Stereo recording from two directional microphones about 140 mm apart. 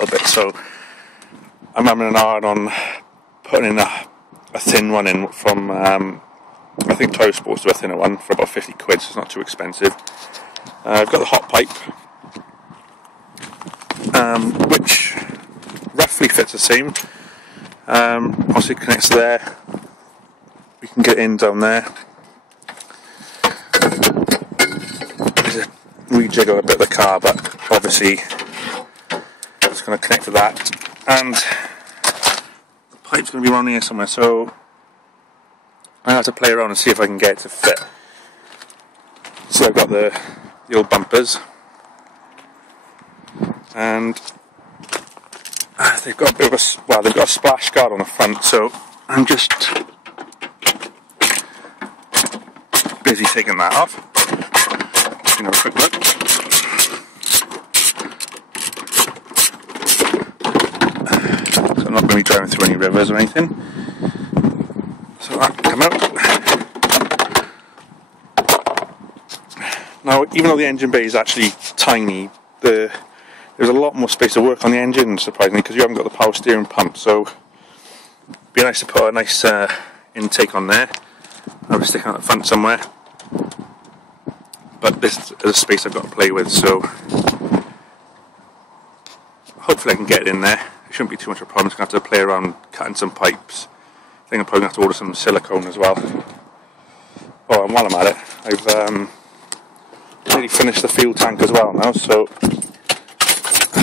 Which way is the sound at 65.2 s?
Centre (ahead or behind).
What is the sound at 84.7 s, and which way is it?
Speech, 5° left (ahead or behind).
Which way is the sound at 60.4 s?
Centre (ahead or behind).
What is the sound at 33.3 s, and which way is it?
Speech, 40° right (ahead or behind).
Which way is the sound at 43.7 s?
Centre (ahead or behind).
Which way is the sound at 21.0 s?
10° right (ahead or behind).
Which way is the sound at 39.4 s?
20° right (ahead or behind).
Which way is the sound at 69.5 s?
Centre (ahead or behind).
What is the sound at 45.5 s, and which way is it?
Keys jangling, 15° right (ahead or behind).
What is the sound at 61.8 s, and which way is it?
Vehicle, 35° right (ahead or behind).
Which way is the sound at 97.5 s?
Centre (ahead or behind).